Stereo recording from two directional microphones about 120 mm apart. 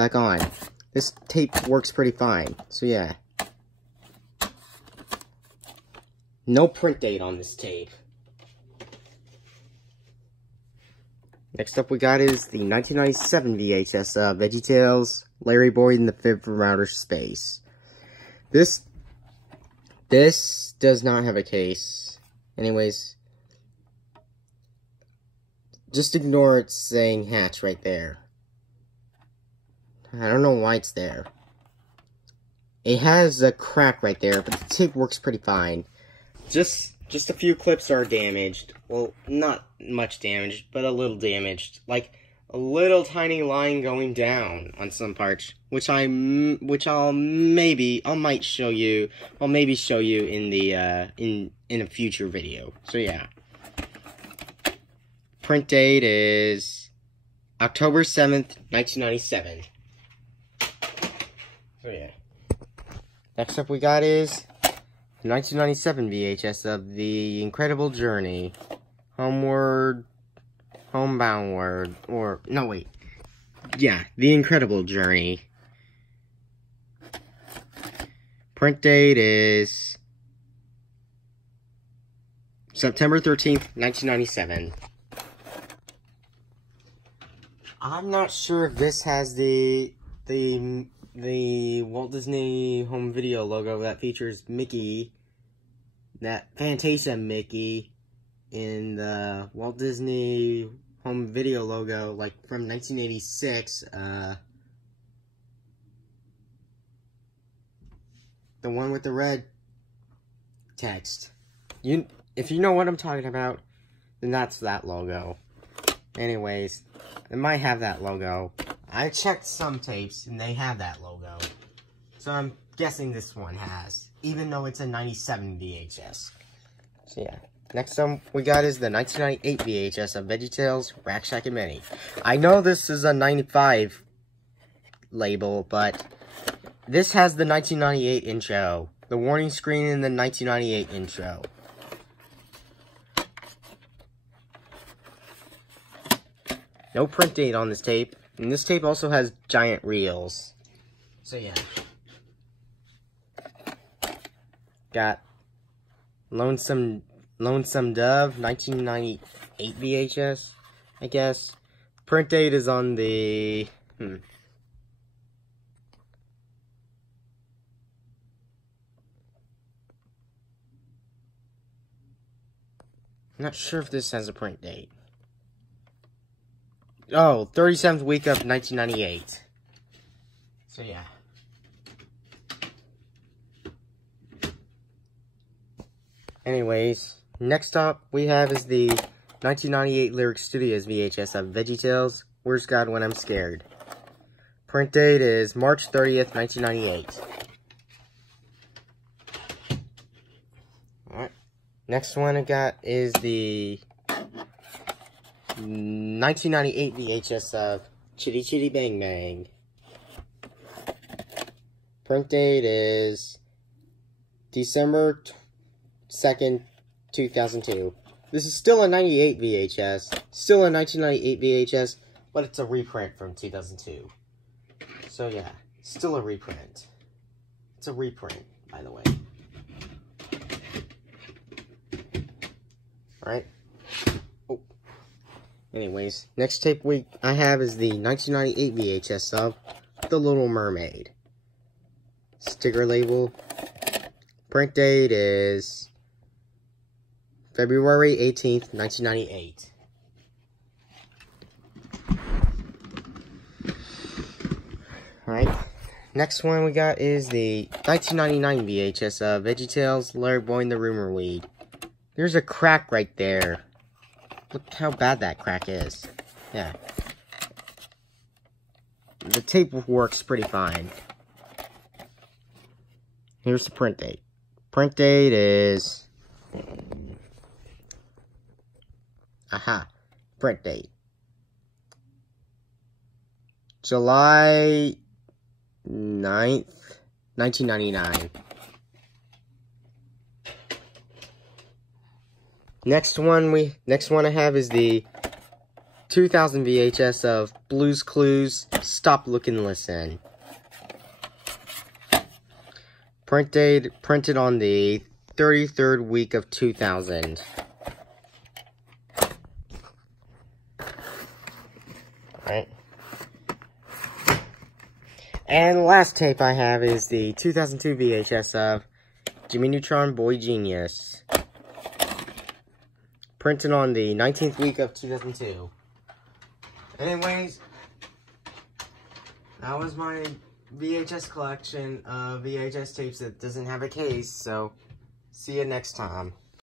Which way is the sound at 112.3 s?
10° right (ahead or behind).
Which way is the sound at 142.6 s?
Centre (ahead or behind).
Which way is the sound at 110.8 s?
30° right (ahead or behind).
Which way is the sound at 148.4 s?
10° right (ahead or behind).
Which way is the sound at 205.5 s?
5° right (ahead or behind).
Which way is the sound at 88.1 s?
60° right (ahead or behind).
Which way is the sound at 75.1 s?
10° left (ahead or behind).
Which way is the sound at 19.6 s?
40° right (ahead or behind).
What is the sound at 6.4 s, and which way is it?
Speech, 40° right (ahead or behind).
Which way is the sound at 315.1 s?
5° right (ahead or behind).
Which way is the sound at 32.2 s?
50° right (ahead or behind).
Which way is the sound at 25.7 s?
35° right (ahead or behind).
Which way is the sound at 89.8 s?
25° right (ahead or behind).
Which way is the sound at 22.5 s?
35° right (ahead or behind).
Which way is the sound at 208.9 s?
45° right (ahead or behind).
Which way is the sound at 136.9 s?
10° right (ahead or behind).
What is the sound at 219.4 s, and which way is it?
Speech, 35° right (ahead or behind).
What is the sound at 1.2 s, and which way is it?
Speech, 30° right (ahead or behind).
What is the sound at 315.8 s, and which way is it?
Speech, 20° right (ahead or behind).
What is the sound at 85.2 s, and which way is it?
Scissors, centre (ahead or behind).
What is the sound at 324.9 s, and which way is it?
Speech, 55° right (ahead or behind).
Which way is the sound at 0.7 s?
30° right (ahead or behind).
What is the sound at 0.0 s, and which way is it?
Speech, 30° right (ahead or behind).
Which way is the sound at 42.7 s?
Centre (ahead or behind).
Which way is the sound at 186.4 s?
15° right (ahead or behind).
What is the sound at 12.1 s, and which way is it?
Speech, 10° right (ahead or behind).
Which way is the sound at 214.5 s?
40° right (ahead or behind).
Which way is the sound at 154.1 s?
Centre (ahead or behind).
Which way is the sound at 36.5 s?
10° right (ahead or behind).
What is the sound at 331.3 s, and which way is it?
Speech, 30° right (ahead or behind).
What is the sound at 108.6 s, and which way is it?
Speech, 30° right (ahead or behind).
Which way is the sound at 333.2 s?
25° right (ahead or behind).